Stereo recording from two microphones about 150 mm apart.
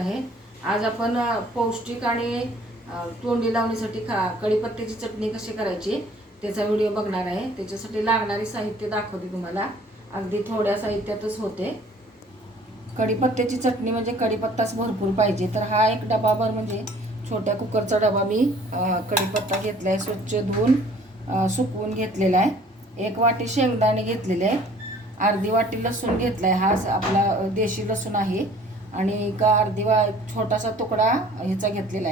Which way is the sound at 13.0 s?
55° right (ahead or behind).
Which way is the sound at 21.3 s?
50° right (ahead or behind).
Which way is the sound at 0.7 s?
5° right (ahead or behind).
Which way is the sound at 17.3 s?
50° right (ahead or behind).